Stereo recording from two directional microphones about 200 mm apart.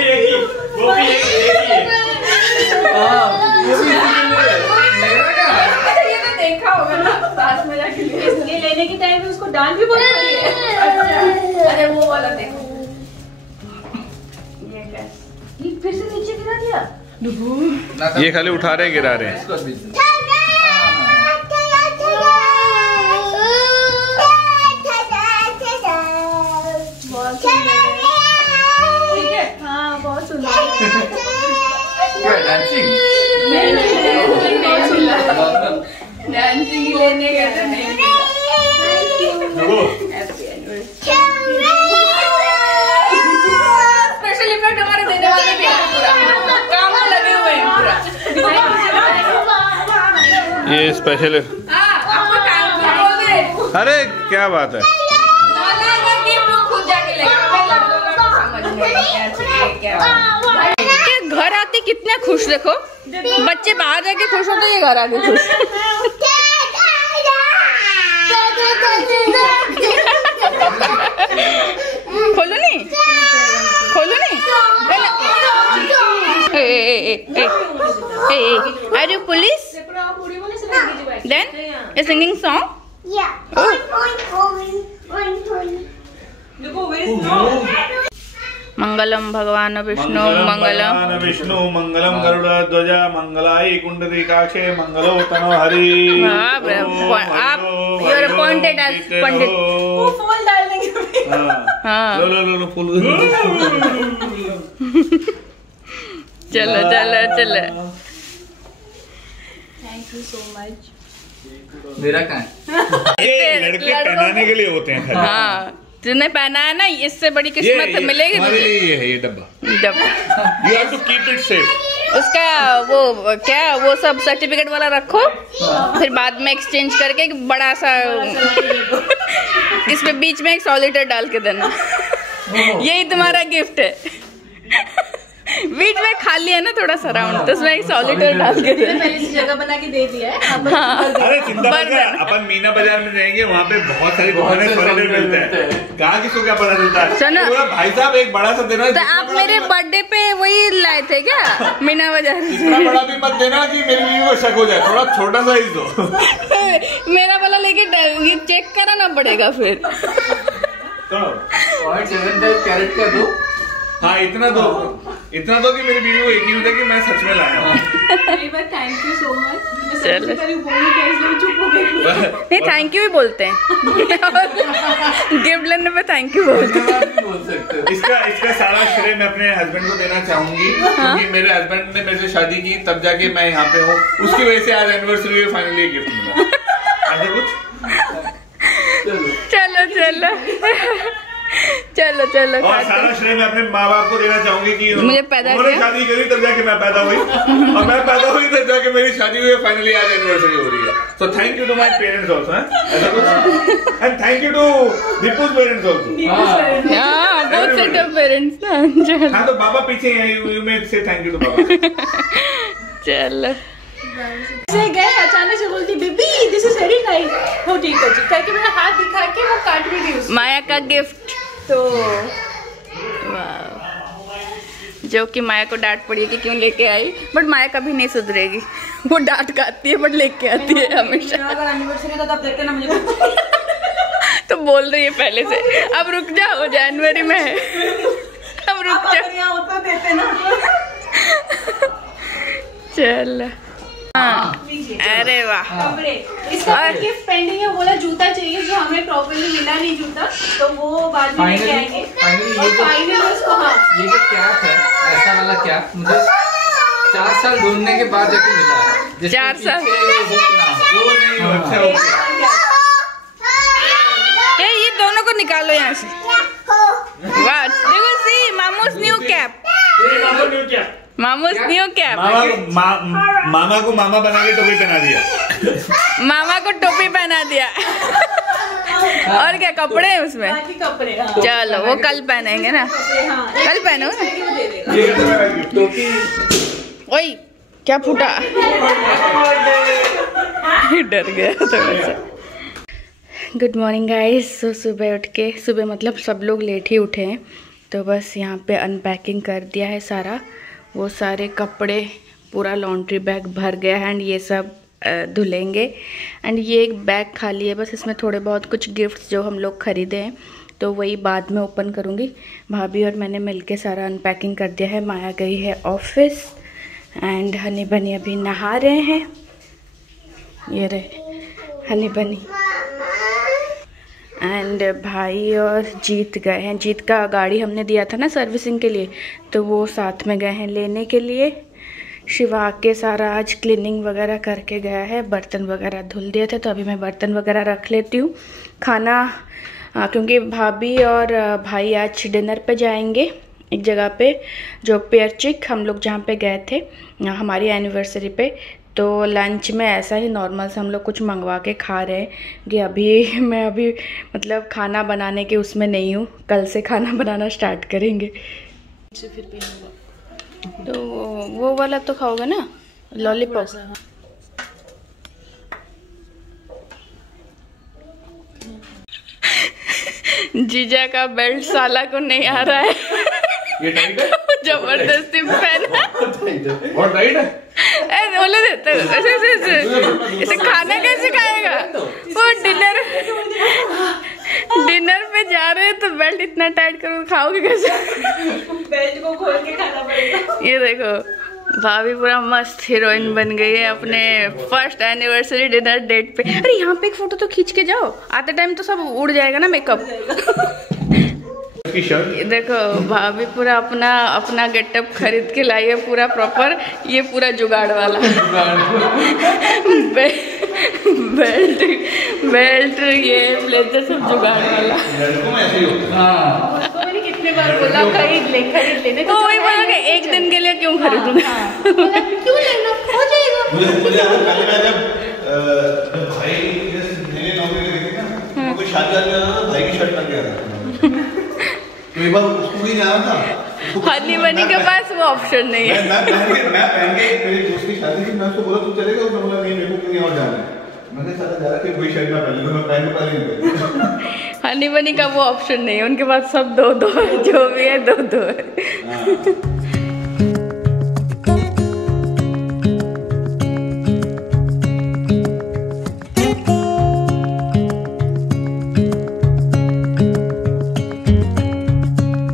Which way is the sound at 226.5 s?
30° right (ahead or behind).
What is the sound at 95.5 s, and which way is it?
Speech, 15° right (ahead or behind).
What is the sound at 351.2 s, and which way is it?
Speech, 5° right (ahead or behind).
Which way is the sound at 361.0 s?
Centre (ahead or behind).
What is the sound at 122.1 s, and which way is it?
A woman's voice, centre (ahead or behind).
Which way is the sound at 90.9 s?
50° right (ahead or behind).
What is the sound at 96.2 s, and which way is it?
Speech, centre (ahead or behind).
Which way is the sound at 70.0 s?
Centre (ahead or behind).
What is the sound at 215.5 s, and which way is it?
Speech, 5° right (ahead or behind).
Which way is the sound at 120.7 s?
45° right (ahead or behind).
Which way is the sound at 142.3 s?
55° right (ahead or behind).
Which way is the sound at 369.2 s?
5° left (ahead or behind).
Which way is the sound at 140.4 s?
Centre (ahead or behind).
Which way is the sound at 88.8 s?
Centre (ahead or behind).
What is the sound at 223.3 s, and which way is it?
Music, 5° left (ahead or behind).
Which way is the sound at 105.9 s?
Centre (ahead or behind).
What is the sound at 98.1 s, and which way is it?
Speech, 10° right (ahead or behind).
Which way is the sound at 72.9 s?
5° right (ahead or behind).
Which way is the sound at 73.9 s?
15° left (ahead or behind).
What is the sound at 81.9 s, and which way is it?
A woman's voice, 5° right (ahead or behind).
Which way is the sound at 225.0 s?
Centre (ahead or behind).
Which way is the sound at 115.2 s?
5° left (ahead or behind).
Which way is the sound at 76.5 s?
Centre (ahead or behind).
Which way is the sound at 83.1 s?
5° right (ahead or behind).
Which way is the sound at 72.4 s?
10° left (ahead or behind).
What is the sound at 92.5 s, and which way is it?
Mantra, 50° right (ahead or behind).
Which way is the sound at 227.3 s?
15° right (ahead or behind).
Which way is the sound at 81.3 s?
5° right (ahead or behind).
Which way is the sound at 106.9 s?
Centre (ahead or behind).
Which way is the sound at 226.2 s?
20° right (ahead or behind).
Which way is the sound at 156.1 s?
35° right (ahead or behind).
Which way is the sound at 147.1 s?
15° right (ahead or behind).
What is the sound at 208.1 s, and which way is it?
A woman's voice, 25° right (ahead or behind).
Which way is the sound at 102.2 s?
45° right (ahead or behind).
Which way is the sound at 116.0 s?
5° left (ahead or behind).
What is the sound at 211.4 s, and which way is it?
Speech, 10° right (ahead or behind).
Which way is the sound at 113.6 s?
40° right (ahead or behind).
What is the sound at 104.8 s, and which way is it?
Speech, centre (ahead or behind).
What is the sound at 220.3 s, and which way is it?
A woman's voice, 5° right (ahead or behind).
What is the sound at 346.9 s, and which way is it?
Speech, centre (ahead or behind).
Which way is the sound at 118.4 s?
50° right (ahead or behind).